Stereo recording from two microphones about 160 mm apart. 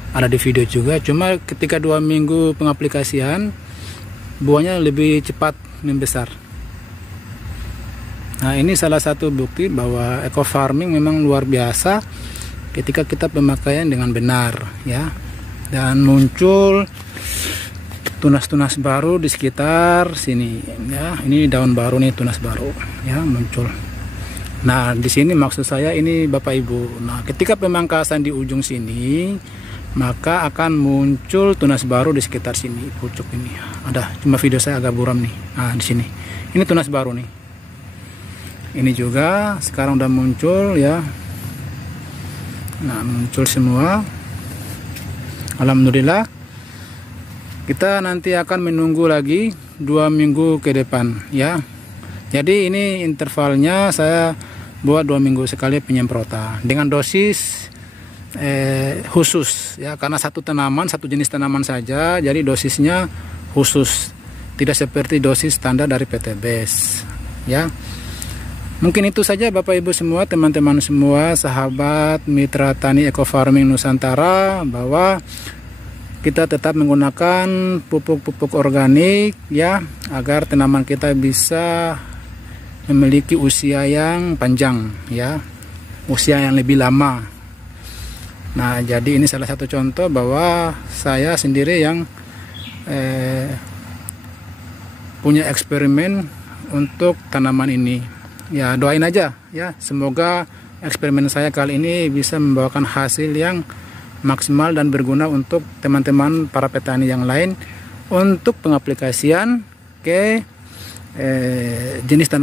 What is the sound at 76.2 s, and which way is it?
Speech, 15° right (ahead or behind).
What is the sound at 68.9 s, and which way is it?
Speech, 10° right (ahead or behind).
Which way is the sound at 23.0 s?
15° right (ahead or behind).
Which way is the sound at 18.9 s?
Centre (ahead or behind).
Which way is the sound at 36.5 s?
5° right (ahead or behind).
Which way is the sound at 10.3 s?
10° left (ahead or behind).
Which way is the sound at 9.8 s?
15° left (ahead or behind).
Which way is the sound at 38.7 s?
10° right (ahead or behind).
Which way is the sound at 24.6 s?
5° right (ahead or behind).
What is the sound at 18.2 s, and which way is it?
Speech, 15° right (ahead or behind).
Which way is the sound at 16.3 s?
30° right (ahead or behind).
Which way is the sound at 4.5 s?
Centre (ahead or behind).